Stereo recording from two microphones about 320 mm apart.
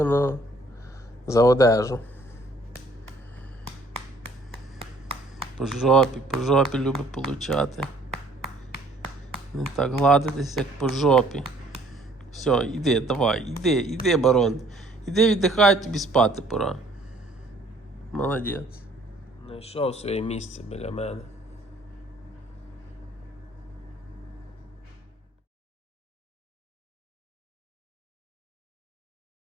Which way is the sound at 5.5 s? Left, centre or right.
Centre.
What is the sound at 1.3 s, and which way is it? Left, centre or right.
Speech, centre.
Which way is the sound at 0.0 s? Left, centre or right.
Centre.